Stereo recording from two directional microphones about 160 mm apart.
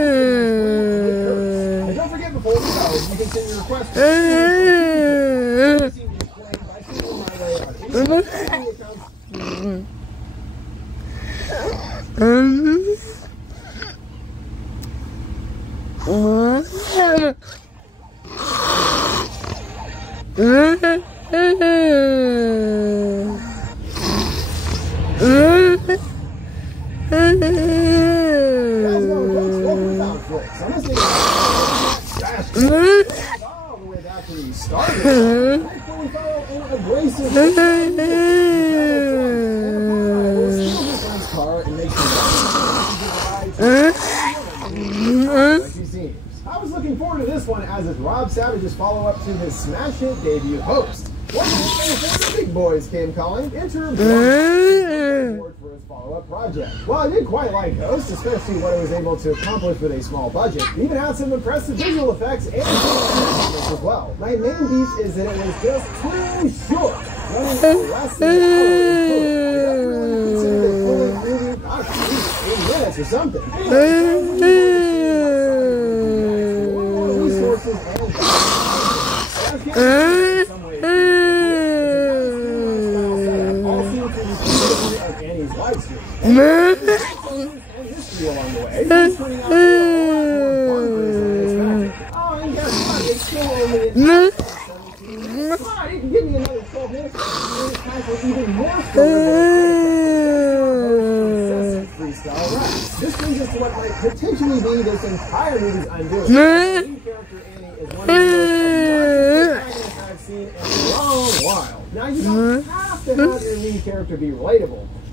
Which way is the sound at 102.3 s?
Centre (ahead or behind).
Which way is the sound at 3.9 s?
5° left (ahead or behind).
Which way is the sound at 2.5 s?
Centre (ahead or behind).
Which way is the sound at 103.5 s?
15° right (ahead or behind).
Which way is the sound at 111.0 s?
35° left (ahead or behind).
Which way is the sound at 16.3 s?
35° left (ahead or behind).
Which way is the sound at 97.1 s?
Centre (ahead or behind).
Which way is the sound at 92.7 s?
5° left (ahead or behind).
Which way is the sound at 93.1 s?
20° left (ahead or behind).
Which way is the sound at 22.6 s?
15° right (ahead or behind).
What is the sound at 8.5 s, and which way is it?
Throat clearing, 20° left (ahead or behind).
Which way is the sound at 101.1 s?
10° right (ahead or behind).